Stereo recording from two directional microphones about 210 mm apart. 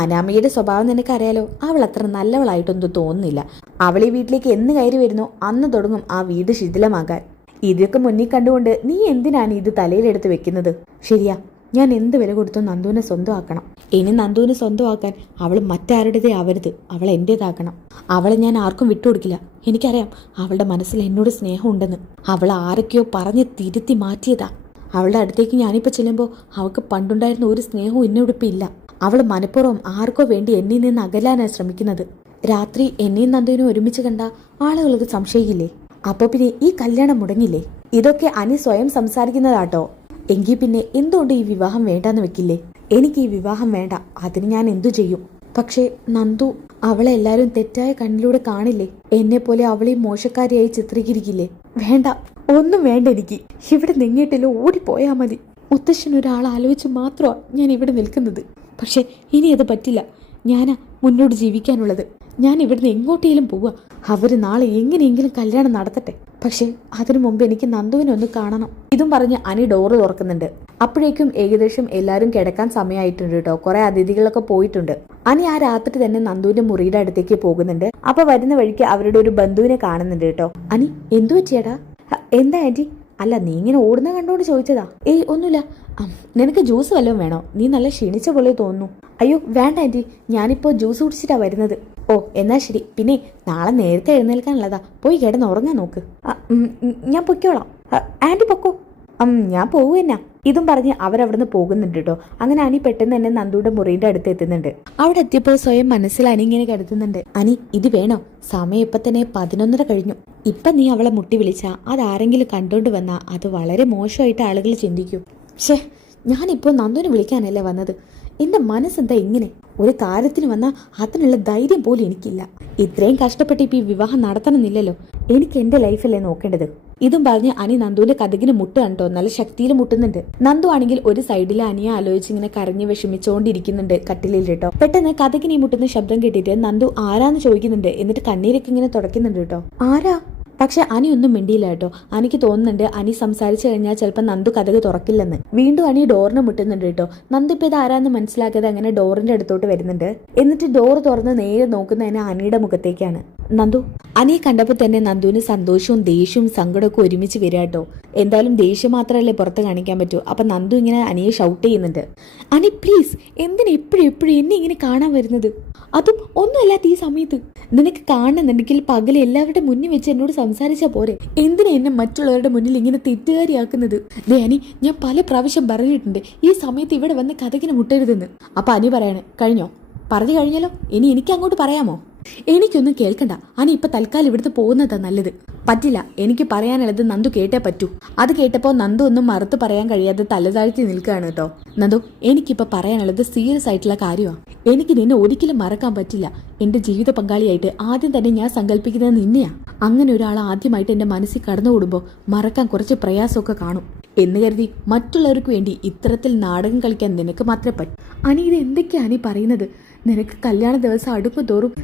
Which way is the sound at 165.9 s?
20° left (ahead or behind).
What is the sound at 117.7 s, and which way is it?
A woman's voice, 20° left (ahead or behind).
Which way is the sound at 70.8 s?
15° left (ahead or behind).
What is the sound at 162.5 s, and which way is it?
A woman's voice, 30° left (ahead or behind).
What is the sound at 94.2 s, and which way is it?
A woman's voice, 15° left (ahead or behind).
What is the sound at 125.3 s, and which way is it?
Speech, 15° left (ahead or behind).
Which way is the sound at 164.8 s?
35° left (ahead or behind).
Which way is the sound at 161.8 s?
10° left (ahead or behind).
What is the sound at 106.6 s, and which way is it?
A woman's voice, 20° left (ahead or behind).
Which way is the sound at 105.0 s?
30° left (ahead or behind).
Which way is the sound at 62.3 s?
25° left (ahead or behind).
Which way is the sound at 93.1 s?
5° left (ahead or behind).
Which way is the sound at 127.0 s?
25° left (ahead or behind).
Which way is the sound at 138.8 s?
10° left (ahead or behind).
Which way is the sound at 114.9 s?
10° left (ahead or behind).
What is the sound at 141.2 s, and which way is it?
A woman's voice, 20° left (ahead or behind).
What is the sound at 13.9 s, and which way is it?
A woman's voice, 25° left (ahead or behind).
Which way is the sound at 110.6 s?
35° left (ahead or behind).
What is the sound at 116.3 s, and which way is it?
A woman's voice, 25° left (ahead or behind).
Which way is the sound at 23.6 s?
20° left (ahead or behind).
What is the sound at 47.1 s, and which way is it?
A woman's voice, 15° left (ahead or behind).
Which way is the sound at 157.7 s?
20° left (ahead or behind).